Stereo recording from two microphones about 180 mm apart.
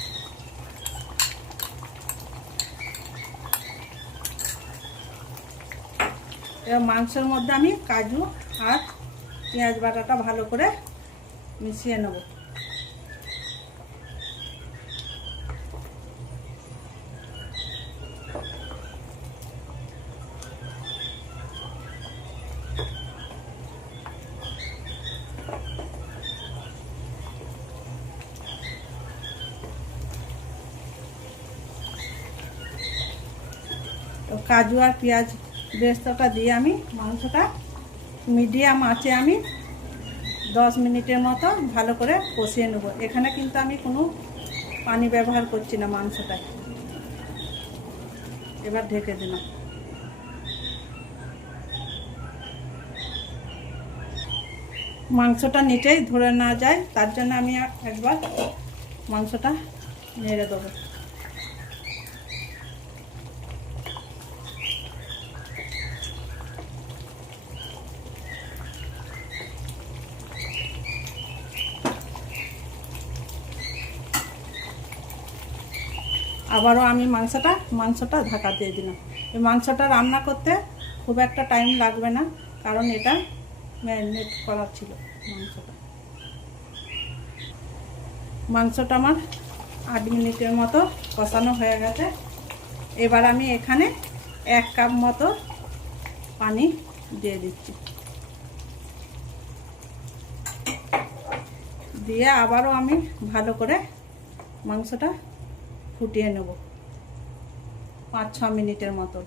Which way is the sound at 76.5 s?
40° left (ahead or behind).